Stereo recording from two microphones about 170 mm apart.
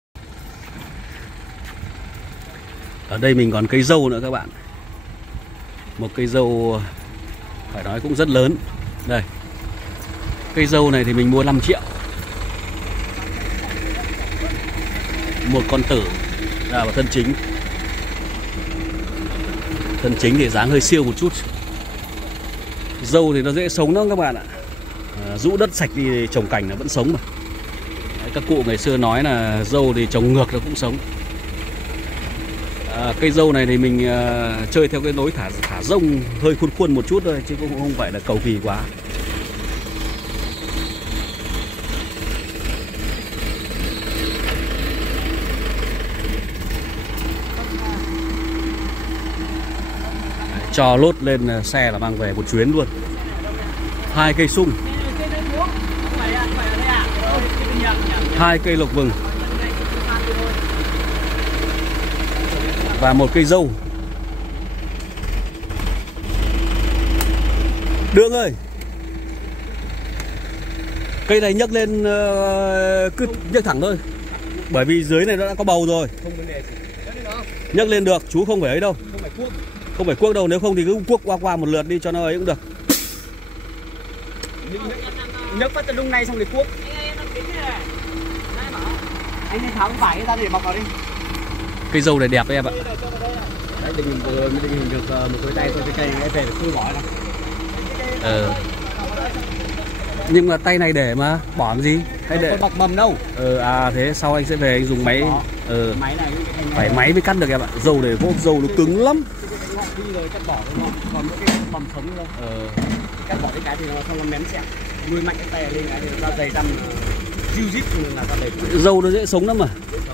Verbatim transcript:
Ở đây mình còn cây dâu nữa các bạn. Một cây dâu phải nói cũng rất lớn. Đây. Cây dâu này thì mình mua năm triệu. Một con tử ra vào thân chính. Thân chính thì dáng hơi siêu một chút. Dâu thì nó dễ sống lắm các bạn ạ. À, rũ đất sạch đi trồng cành nó vẫn sống mà. Đấy, các cụ ngày xưa nói là dâu thì trồng ngược nó cũng sống. À, cây dâu này thì mình à, chơi theo cái lối thả thả rông hơi khuôn khuôn một chút thôi chứ cũng không phải là cầu kỳ quá. Cho lốt lên xe là mang về một chuyến luôn. Hai cây sung, hai cây lộc vừng và một cây dâu. Đường ơi, cây này nhấc lên uh, cứ nhấc thẳng thôi, bởi vì dưới này nó đã có bầu rồi. Nhấc lên được, chú không phải ấy đâu. Không phải cuốc đâu, nếu không thì cứ cuốc qua qua một lượt đi cho nó ấy cũng được. Nhấc phát cho đung này xong rồi cuốc. Anh nên tháo cái vải ra để bọc vào đi. Cây dâu này đẹp đấy em ạ. Đấy, định mình định hình được một cái tay thôi, cái cây này về không bỏ đâu. Ờ. Nhưng mà tay này để mà bỏ làm gì? Hay để bọc mầm đâu. Ờ à thế sau anh sẽ về anh dùng máy. Ờ. Máy này phải máy mới cắt được em ạ. Dâu để gốc dâu nó cứng lắm. Đi rồi cắt bỏ nó còn mỗi cái mầm sống thôi. Ờ. Cắt bỏ cái cái thì nó không nó mém xẹo. Nuôi mạnh cái tay lên cái ra dày răm. Dâu nó dễ sống lắm mà.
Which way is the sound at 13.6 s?
65° left (ahead or behind).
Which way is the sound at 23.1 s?
5° left (ahead or behind).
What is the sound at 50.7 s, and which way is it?
Speech, 5° left (ahead or behind).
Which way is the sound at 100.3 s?
15° left (ahead or behind).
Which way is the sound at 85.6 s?
90° left.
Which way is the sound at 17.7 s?
80° left.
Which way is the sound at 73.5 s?
20° left (ahead or behind).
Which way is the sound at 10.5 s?
5° left (ahead or behind).